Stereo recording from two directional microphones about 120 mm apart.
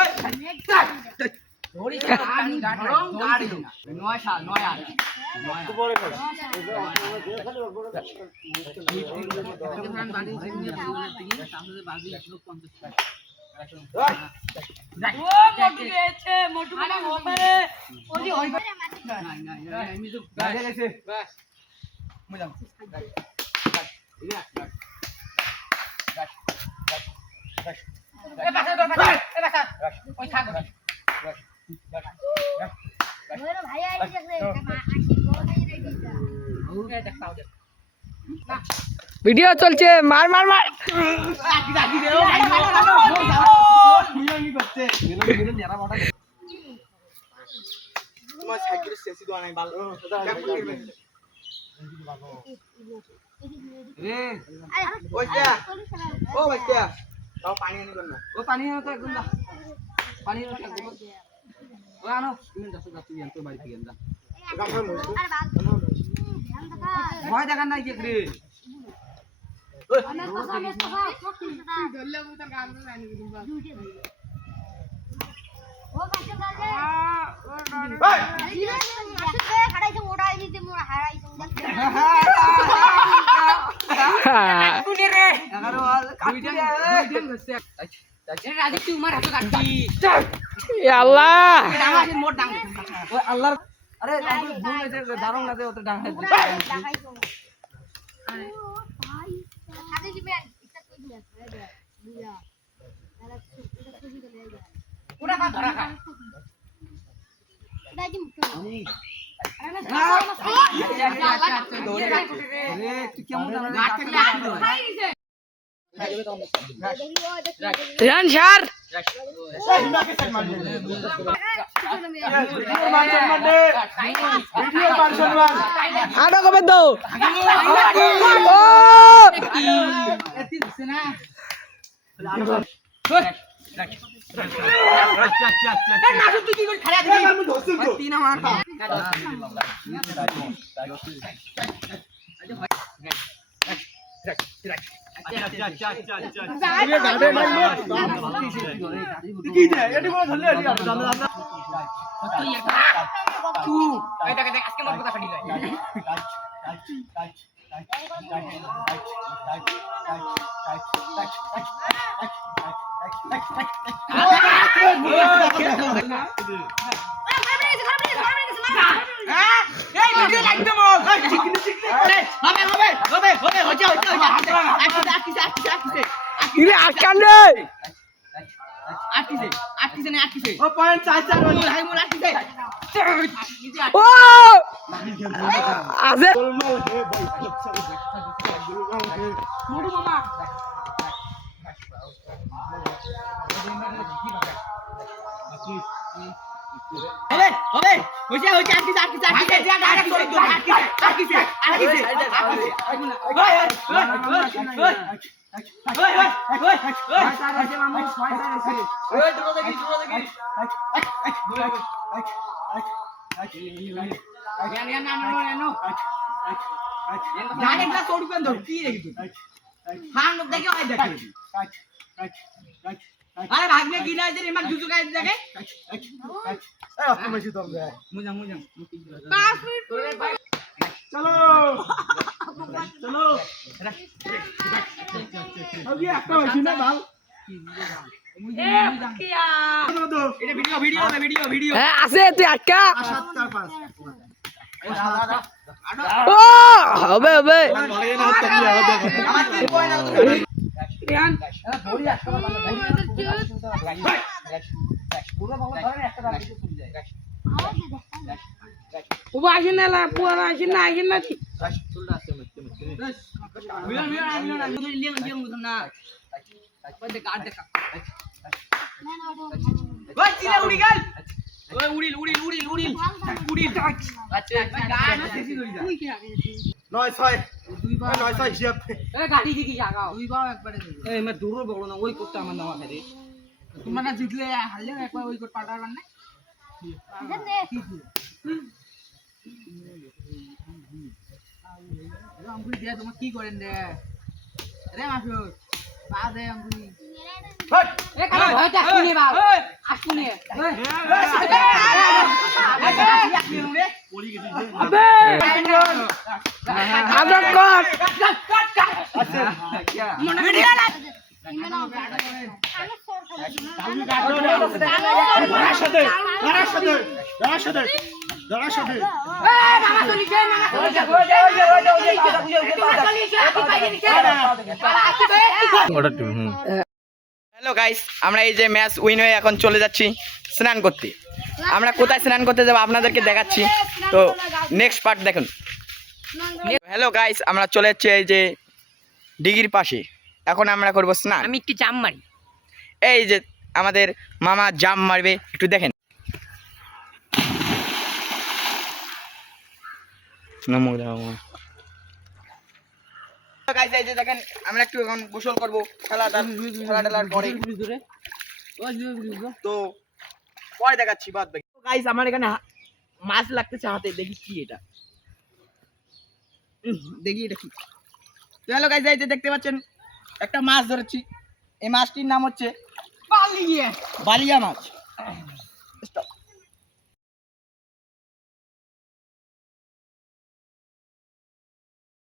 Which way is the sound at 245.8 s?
10° left (ahead or behind).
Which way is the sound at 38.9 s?
10° left (ahead or behind).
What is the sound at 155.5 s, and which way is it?
Speech, 5° right (ahead or behind).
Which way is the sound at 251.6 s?
15° left (ahead or behind).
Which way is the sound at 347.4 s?
5° left (ahead or behind).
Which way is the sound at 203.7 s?
5° left (ahead or behind).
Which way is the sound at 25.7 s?
10° left (ahead or behind).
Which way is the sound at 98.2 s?
20° right (ahead or behind).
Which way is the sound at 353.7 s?
25° right (ahead or behind).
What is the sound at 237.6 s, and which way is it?
Speech, 30° left (ahead or behind).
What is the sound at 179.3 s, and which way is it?
Speech, centre (ahead or behind).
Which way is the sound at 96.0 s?
Centre (ahead or behind).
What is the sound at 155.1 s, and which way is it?
Speech, 15° left (ahead or behind).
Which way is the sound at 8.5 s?
10° left (ahead or behind).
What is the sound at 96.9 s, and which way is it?
Speech, 15° right (ahead or behind).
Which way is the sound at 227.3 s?
20° left (ahead or behind).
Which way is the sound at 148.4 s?
Centre (ahead or behind).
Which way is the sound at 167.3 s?
Centre (ahead or behind).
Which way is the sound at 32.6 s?
10° left (ahead or behind).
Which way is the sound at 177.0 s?
20° left (ahead or behind).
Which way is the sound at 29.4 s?
15° left (ahead or behind).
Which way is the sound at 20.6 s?
25° right (ahead or behind).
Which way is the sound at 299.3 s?
5° left (ahead or behind).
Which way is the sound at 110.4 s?
5° right (ahead or behind).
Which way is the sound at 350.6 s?
5° left (ahead or behind).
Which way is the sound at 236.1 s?
20° left (ahead or behind).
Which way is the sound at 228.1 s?
10° left (ahead or behind).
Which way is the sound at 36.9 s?
25° right (ahead or behind).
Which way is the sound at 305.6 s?
10° left (ahead or behind).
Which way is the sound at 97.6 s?
5° left (ahead or behind).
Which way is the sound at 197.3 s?
5° left (ahead or behind).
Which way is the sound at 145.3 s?
5° left (ahead or behind).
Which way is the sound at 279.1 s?
30° left (ahead or behind).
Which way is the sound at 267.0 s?
5° left (ahead or behind).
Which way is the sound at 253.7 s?
25° left (ahead or behind).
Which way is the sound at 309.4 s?
5° right (ahead or behind).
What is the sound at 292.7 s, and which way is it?
Speech, 5° left (ahead or behind).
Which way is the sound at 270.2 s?
10° left (ahead or behind).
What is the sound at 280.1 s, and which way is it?
Speech, 5° left (ahead or behind).